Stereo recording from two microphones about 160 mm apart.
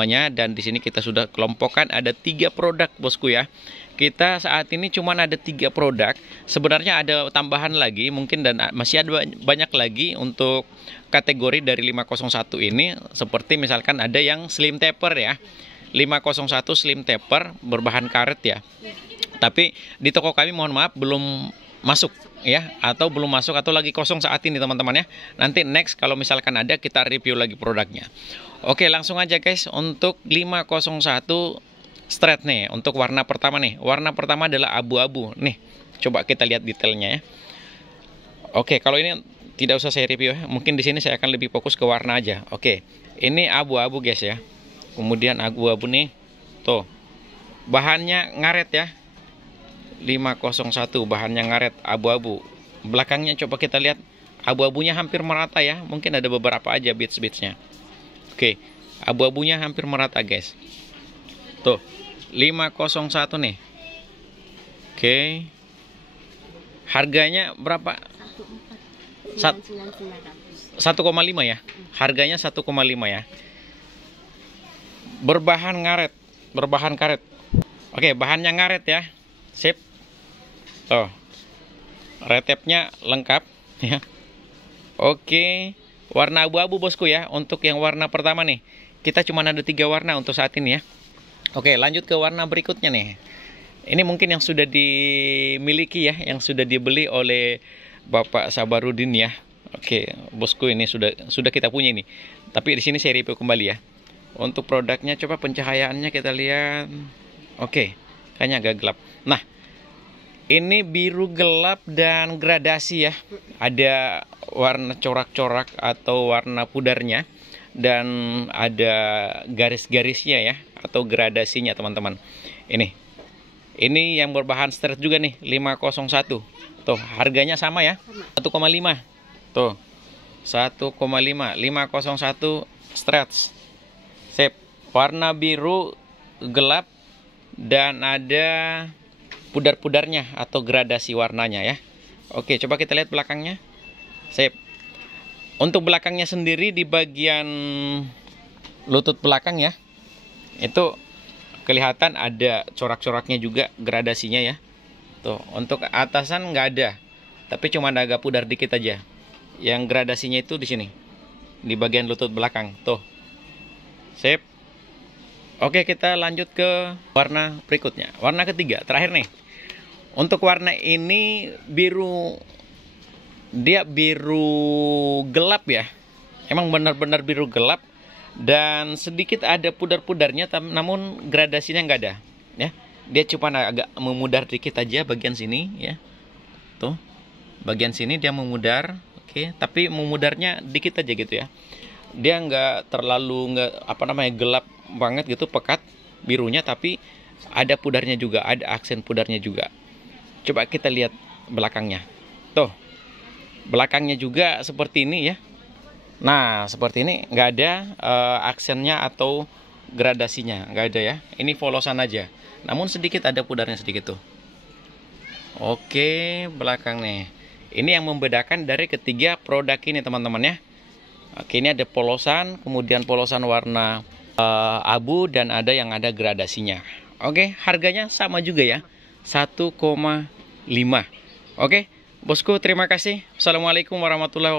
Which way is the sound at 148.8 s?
25° right (ahead or behind).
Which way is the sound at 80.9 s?
5° right (ahead or behind).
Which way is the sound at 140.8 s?
5° right (ahead or behind).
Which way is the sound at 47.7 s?
10° right (ahead or behind).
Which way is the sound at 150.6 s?
10° right (ahead or behind).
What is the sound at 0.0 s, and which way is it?
Speech, centre (ahead or behind).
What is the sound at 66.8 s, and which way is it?
A man's voice, 10° right (ahead or behind).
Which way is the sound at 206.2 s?
20° right (ahead or behind).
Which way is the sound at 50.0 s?
5° right (ahead or behind).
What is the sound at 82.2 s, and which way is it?
A man's voice, 5° right (ahead or behind).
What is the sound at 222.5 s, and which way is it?
Speech, 20° right (ahead or behind).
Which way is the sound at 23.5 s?
5° right (ahead or behind).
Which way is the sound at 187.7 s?
5° right (ahead or behind).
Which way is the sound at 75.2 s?
15° right (ahead or behind).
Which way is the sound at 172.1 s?
25° right (ahead or behind).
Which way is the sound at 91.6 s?
25° right (ahead or behind).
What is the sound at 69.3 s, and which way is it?
A man's voice, 10° right (ahead or behind).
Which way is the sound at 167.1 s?
20° right (ahead or behind).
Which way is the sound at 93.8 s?
15° right (ahead or behind).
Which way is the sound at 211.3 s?
5° right (ahead or behind).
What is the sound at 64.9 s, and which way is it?
A man's voice, 5° right (ahead or behind).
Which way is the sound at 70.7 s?
10° right (ahead or behind).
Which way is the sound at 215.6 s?
5° right (ahead or behind).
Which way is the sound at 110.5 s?
15° right (ahead or behind).